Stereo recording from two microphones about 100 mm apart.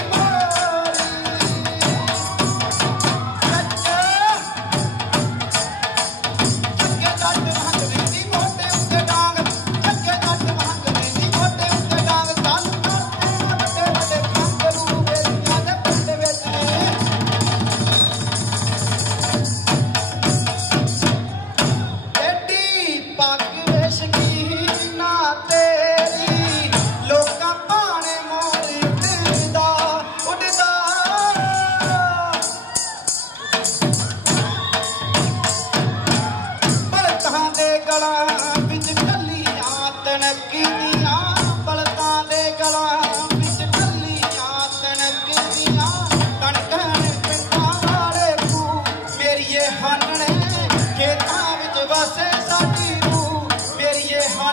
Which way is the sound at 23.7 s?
25° left (ahead or behind).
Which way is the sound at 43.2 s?
25° left (ahead or behind).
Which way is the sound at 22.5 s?
25° left (ahead or behind).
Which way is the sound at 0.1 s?
25° left (ahead or behind).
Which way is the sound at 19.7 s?
25° left (ahead or behind).